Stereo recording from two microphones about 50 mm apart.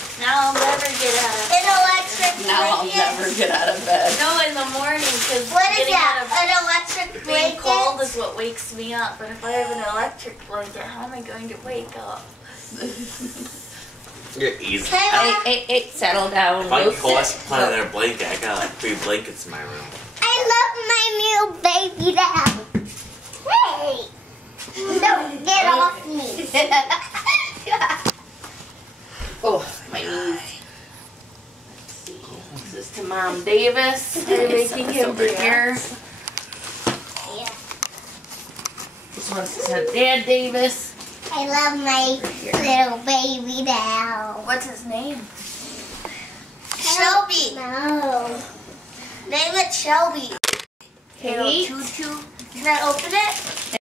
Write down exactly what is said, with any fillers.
Now I'll never get out of bed. An electric blanket. Now I'll never get out of bed. No, in the morning, because getting that? out of An electric being blanket? cold is what wakes me up. But if I have an electric blanket, how am I going to wake up? You're easy. Hey, hey, hey, settle down. If I cost put in their blanket, I got like three blankets in my room. I love my new baby doll. Hey! Don't get off me. Oh, my knees. Let's see. This is to Mom Davis. They're making him here. Yeah. This one's to Dad Davis. I love my little baby doll. What's his name? Shelby. No. Name it Shelby. Hey. Choo choo. Can I open it?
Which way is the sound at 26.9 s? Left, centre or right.
Centre.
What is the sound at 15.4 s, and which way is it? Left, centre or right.
A woman's voice, left.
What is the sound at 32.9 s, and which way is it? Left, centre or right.
Speech, centre.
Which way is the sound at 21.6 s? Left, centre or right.
Centre.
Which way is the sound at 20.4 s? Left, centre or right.
Centre.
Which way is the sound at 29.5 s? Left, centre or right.
Centre.